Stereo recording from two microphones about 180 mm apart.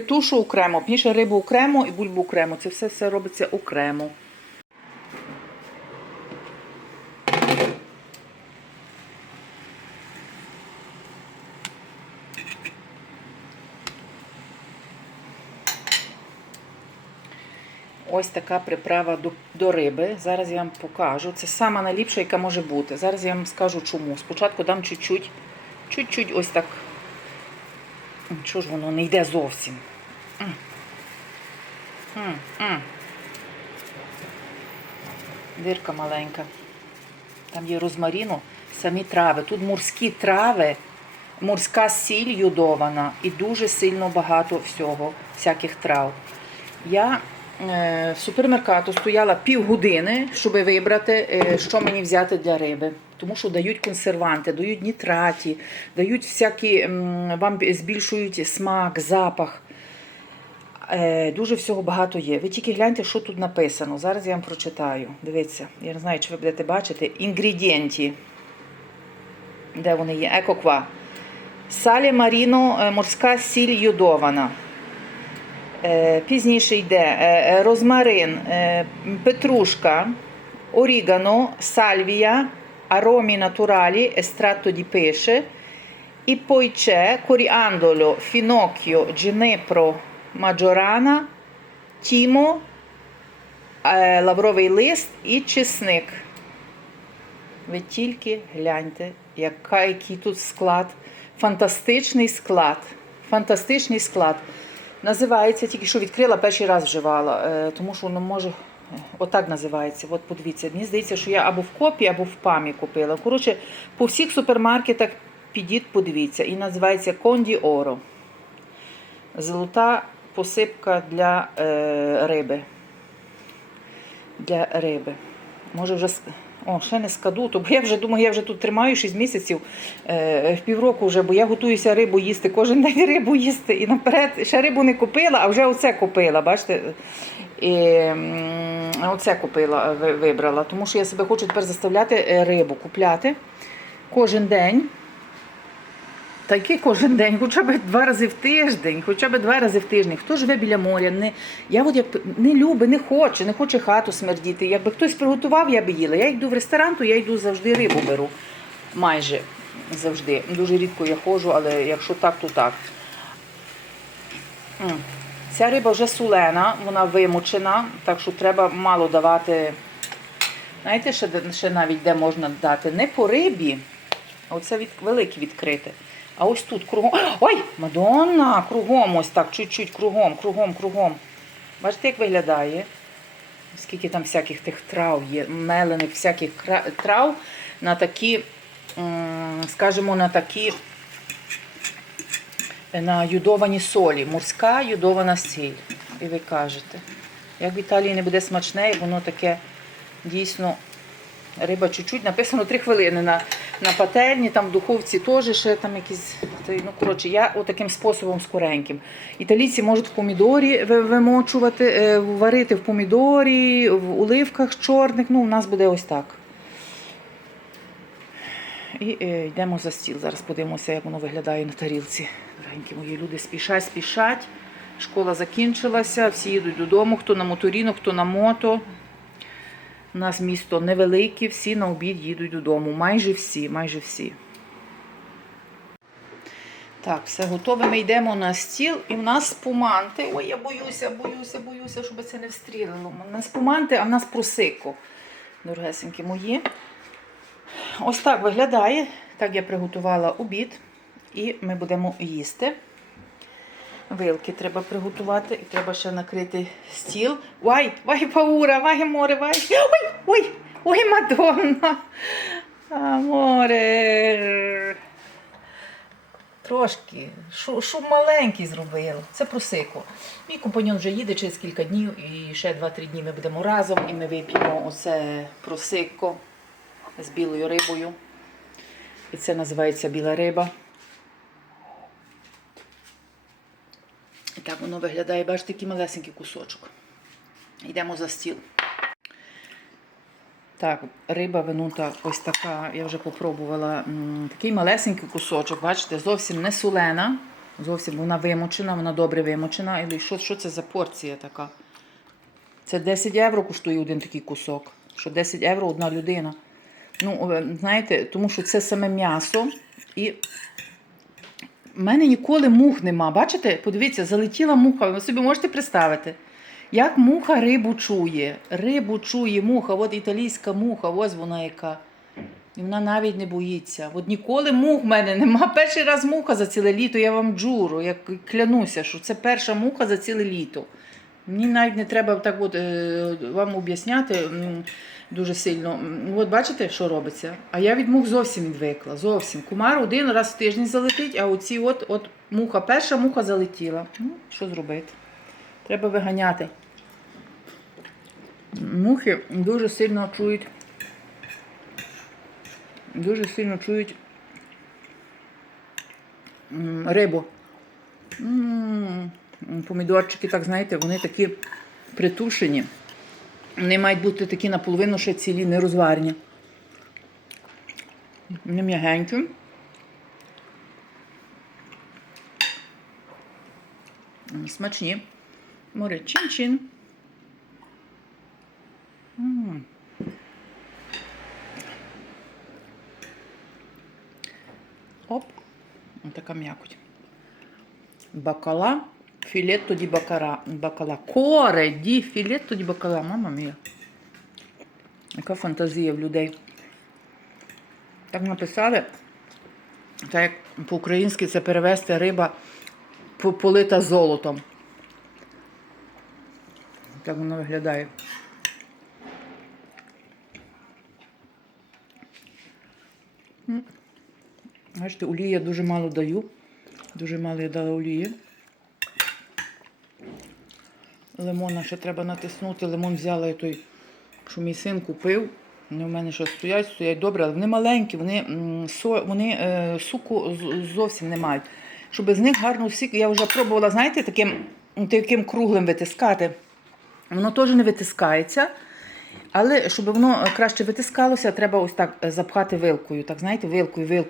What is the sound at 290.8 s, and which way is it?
Speech, 10° left (ahead or behind).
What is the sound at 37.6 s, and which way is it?
Speech, 10° left (ahead or behind).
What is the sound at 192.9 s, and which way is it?
Speech, 10° left (ahead or behind).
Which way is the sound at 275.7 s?
5° right (ahead or behind).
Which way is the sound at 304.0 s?
15° left (ahead or behind).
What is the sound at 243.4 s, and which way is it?
A woman's voice, 10° left (ahead or behind).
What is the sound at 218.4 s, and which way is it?
Speech, 10° left (ahead or behind).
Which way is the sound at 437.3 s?
10° left (ahead or behind).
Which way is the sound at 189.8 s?
15° left (ahead or behind).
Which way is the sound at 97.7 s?
10° left (ahead or behind).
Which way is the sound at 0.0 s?
20° left (ahead or behind).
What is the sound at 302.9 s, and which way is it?
Speech, 10° left (ahead or behind).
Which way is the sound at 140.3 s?
10° left (ahead or behind).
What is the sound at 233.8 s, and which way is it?
A woman's voice, 10° left (ahead or behind).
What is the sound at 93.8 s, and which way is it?
Speech, 15° left (ahead or behind).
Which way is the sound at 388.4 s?
15° left (ahead or behind).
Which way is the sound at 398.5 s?
10° left (ahead or behind).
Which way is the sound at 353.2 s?
10° left (ahead or behind).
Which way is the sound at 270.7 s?
5° right (ahead or behind).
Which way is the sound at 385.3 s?
10° left (ahead or behind).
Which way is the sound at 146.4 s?
15° left (ahead or behind).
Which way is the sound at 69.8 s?
10° left (ahead or behind).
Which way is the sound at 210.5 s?
15° left (ahead or behind).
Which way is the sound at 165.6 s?
10° left (ahead or behind).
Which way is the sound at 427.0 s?
5° left (ahead or behind).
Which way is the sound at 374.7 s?
15° left (ahead or behind).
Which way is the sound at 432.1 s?
5° left (ahead or behind).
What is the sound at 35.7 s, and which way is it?
Speech, 5° left (ahead or behind).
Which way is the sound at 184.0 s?
10° left (ahead or behind).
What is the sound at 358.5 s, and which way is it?
Speech, 15° left (ahead or behind).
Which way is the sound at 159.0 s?
Centre (ahead or behind).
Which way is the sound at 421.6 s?
10° left (ahead or behind).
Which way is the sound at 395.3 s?
15° left (ahead or behind).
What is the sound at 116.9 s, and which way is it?
Speech, 10° left (ahead or behind).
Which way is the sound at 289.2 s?
5° left (ahead or behind).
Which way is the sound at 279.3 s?
10° left (ahead or behind).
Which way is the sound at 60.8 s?
15° left (ahead or behind).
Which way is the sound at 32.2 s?
10° left (ahead or behind).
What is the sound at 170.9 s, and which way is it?
Speech, 15° left (ahead or behind).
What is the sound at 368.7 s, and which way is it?
Speech, 5° left (ahead or behind).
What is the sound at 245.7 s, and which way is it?
A woman's voice, 10° left (ahead or behind).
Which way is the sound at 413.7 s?
20° left (ahead or behind).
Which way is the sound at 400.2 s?
5° left (ahead or behind).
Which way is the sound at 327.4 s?
5° left (ahead or behind).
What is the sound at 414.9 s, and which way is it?
Speech, 15° left (ahead or behind).